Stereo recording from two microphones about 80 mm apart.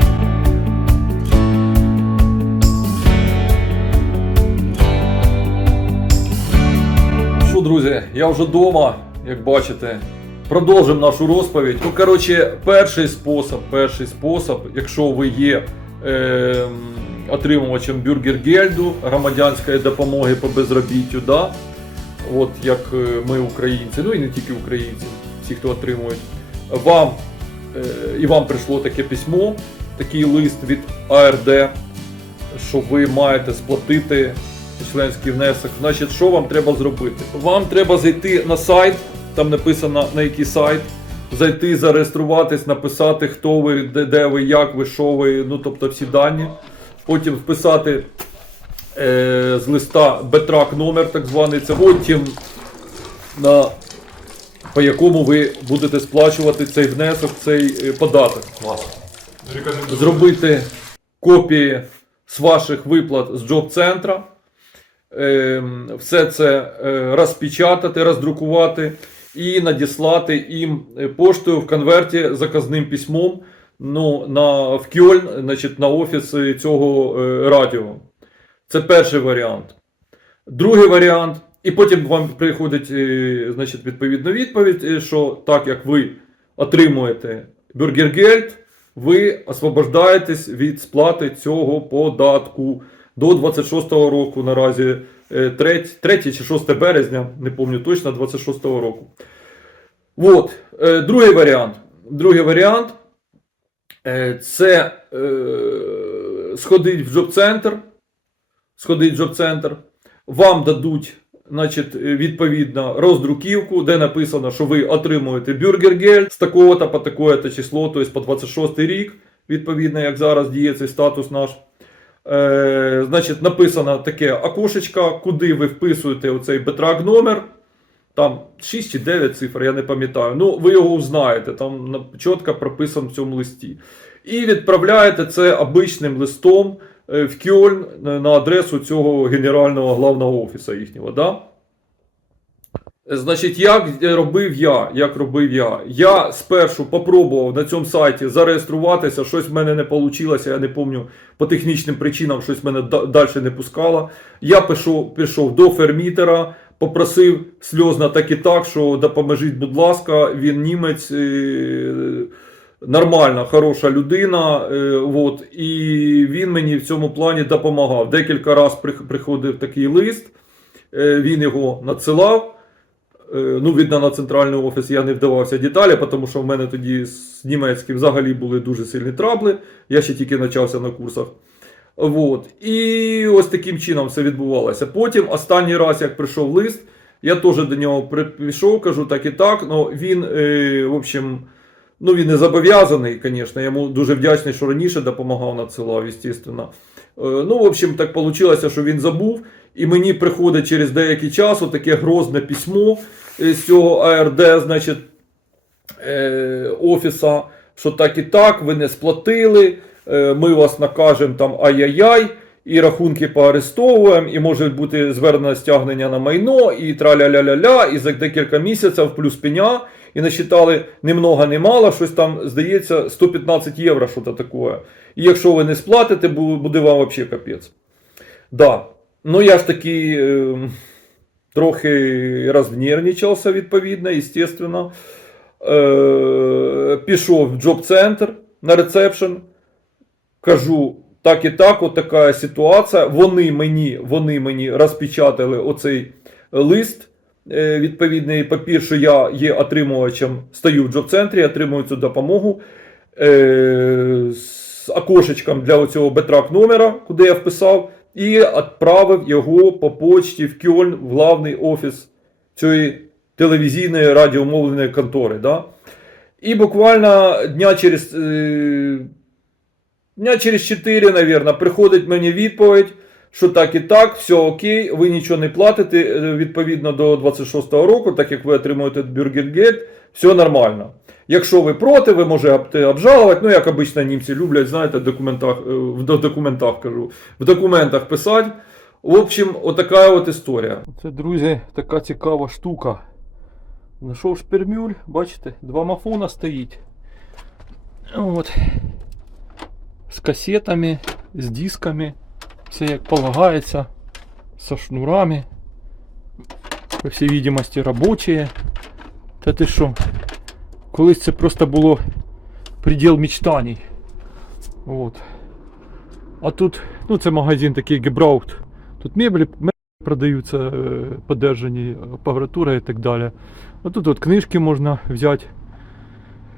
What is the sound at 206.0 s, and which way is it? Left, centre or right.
Speech, left.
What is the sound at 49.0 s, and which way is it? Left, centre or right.
Speech, left.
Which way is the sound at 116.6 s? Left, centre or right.
Centre.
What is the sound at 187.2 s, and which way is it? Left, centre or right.
A man's voice, left.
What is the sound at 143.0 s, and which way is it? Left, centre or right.
A man's voice, centre.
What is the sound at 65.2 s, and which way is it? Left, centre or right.
Speech, centre.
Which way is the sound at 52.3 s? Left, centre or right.
Centre.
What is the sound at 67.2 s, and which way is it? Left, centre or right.
Speech, centre.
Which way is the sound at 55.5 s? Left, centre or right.
Centre.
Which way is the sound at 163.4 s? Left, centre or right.
Left.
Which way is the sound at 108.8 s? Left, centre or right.
Left.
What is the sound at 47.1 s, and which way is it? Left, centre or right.
Speech, left.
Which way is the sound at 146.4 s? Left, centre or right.
Left.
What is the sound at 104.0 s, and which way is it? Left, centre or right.
Speech, left.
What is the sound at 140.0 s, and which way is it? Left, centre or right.
Speech, left.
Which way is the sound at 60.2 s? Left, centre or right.
Left.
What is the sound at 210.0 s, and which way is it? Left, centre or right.
A man's voice, left.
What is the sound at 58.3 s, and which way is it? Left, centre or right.
Speech, centre.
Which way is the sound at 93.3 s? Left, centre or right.
Left.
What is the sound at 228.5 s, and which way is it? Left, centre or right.
A man's voice, left.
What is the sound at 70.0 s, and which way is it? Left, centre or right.
Speech, centre.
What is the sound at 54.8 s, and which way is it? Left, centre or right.
Speech, centre.